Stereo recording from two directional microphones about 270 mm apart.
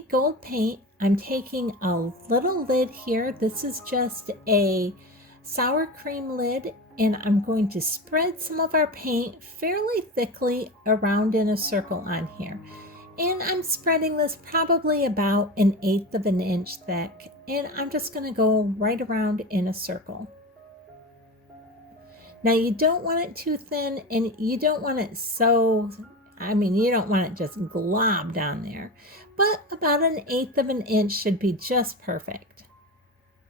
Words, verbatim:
gold paint, I'm taking a little lid here. This is just a sour cream lid, and I'm going to spread some of our paint fairly thickly around in a circle on here. And I'm spreading this probably about an eighth of an inch thick, and I'm just going to go right around in a circle. Now you don't want it too thin, and you don't want it so, I mean, you don't want it just globbed on there, but about an eighth of an inch should be just perfect.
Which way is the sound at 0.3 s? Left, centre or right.
Right.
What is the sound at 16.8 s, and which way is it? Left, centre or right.
Speech, right.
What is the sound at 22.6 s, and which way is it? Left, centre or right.
Speech, right.